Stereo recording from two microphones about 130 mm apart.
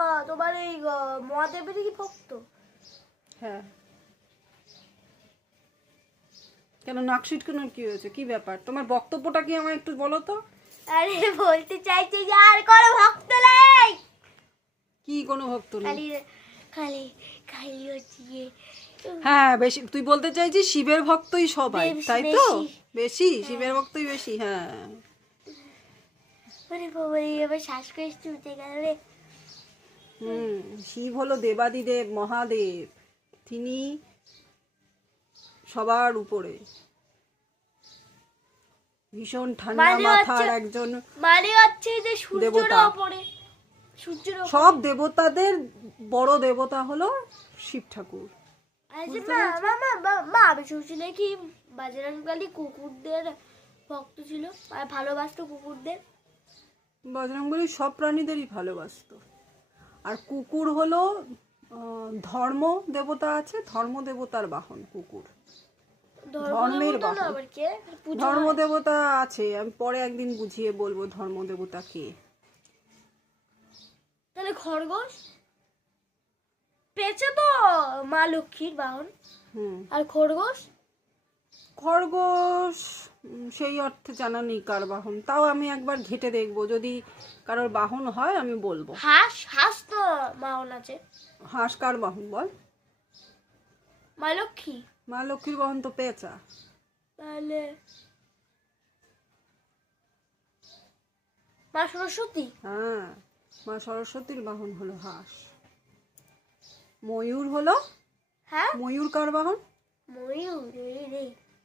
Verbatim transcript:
তোমার এই মহাদেবের কি ভক্ত? হ্যাঁ। কেন নাক ছিটকানোর কি হয়েছে, কি ব্যাপার? তোমার বক্তব্যটা কি আমায় একটু বলো তো। আরে বলতে চাইছি যে আর কোনো ভক্ত নেই। কি কোনো ভক্ত নেই? খালি খালি খালি হচ্ছে। হ্যাঁ বেশি, তুই বলতে চাইছিস শিবের ভক্তই সবাই, তাই তো? বেশি শিবের ভক্তই বেশি। হ্যাঁ। আরে বাবা, এবার শ্বাস কষ্ট উঠে গেল রে। হুম, শিব হলো দেবাদিদেব মহাদেব, তিনি সবার উপরে, ভীষণ ঠান্ডা মাথার একজন। মানে হচ্ছে যে সূর্যের উপরে, সূর্যের সব দেবতাদের বড় দেবতা হলো শিব ঠাকুর। মা আমি শুনছি নাকি বজরংবলী কুকুরদের ভক্ত ছিল, আর ভালোবাসতো কুকুরদের। বজরংবলী সব প্রাণীদেরই ভালোবাসতো। আর কুকুর হলো ধর্ম দেবতা আছে, ধর্ম দেবতার বাহন কুকুর, ধর্মের বাহন। ধর্ম দেবতা আছে, আমি পরে একদিন বুঝিয়ে বলবো ধর্ম দেবতা কে। তাহলে খরগোশ পেঁচে তো মা লক্ষ্মীর বাহন। হুম। আর খরগোশ? খরগোশ সেই অর্থে জানা নেই কার বাহন, তাও আমি একবার ঘেটে দেখবো, যদি কারোর বাহন হয় আমি বলবো। হাঁস? হাঁস তো বাহন আছে। হাঁস কার বাহন বল? মা লক্ষ্মী। মা লক্ষ্মীর বাহন তো পেঁচা। তাহলে মা সরস্বতী? হ্যাঁ, মা সরস্বতীর বাহন হলো হাঁস। ময়ূর হলো? হ্যাঁ, ময়ূর কার বাহন? ময়ূর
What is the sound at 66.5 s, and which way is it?
Speech, 30° right (ahead or behind).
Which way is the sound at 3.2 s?
15° right (ahead or behind).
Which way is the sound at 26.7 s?
5° left (ahead or behind).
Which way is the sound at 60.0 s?
20° right (ahead or behind).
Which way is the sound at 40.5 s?
15° right (ahead or behind).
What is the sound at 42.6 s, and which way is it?
Speech, 10° left (ahead or behind).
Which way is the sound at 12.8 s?
Centre (ahead or behind).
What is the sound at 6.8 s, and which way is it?
Speech, 10° right (ahead or behind).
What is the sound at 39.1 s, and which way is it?
Speech, 15° right (ahead or behind).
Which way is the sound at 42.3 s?
15° right (ahead or behind).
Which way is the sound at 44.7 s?
20° right (ahead or behind).